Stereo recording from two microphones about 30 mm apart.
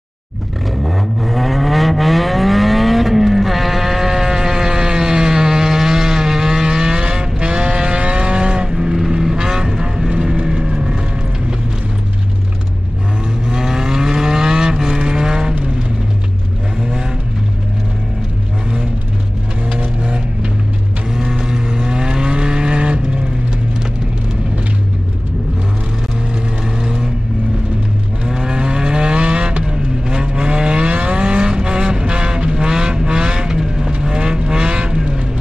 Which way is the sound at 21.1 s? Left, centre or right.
Right.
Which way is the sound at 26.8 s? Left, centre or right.
Right.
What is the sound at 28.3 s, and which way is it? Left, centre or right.
Vehicle, right.